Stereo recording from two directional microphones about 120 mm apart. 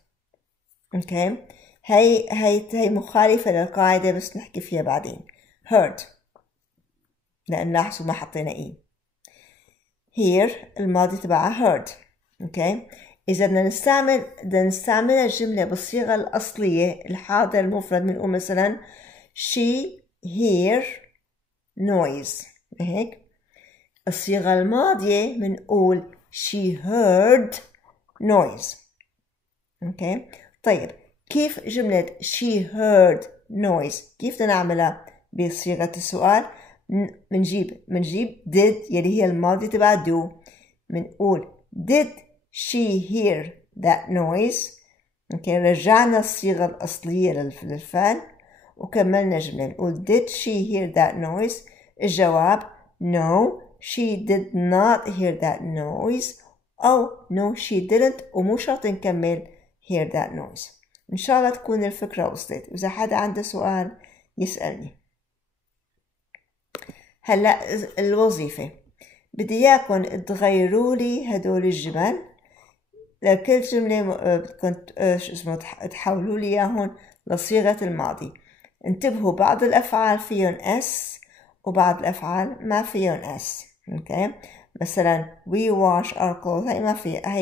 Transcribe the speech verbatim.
اوكي. هي هي هي مخالفة للقاعدة بس نحكي فيها بعدين. heard لأن لاحظوا ما حطينا إيه. here الماضي تبعها heard. اوكي. إذا بدنا نستعمل بدنا نستعمل الجملة بالصيغة الأصلية الحاضر المفرد بنقول مثلا she hear noise هيك. الصيغة الماضية بنقول she heard noise. اوكي. طيب كيف جملة she heard noise كيف بدنا نعملها بصيغة السؤال؟ منجيب منجيب did يلي هي الماضي تبع do. منقول did she hear that noise. اوكي. رجعنا الصيغة الأصلية للفعل وكملنا جملة نقول did she hear that noise. الجواب no she did not hear that noise أو no she didn't ومو شرط نكمل hear that noise. إن شاء الله تكون الفكرة وصلت. إذا حدا عنده سؤال يسألني. هلأ الوظيفة بدي إياكم تغيروا لي هدول الجمل لكل جملة بدكم شو اسمه تحولوا لي إياهم لصيغة الماضي. انتبهوا بعض الأفعال فيهم اس وبعض الأفعال ما فيهم اس. اوكي. مثلا we wash our clothes هي ما فيها هي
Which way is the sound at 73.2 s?
20° left (ahead or behind).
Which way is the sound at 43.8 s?
20° left (ahead or behind).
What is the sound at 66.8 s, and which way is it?
Speech, 15° left (ahead or behind).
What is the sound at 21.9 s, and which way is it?
Speech, 20° left (ahead or behind).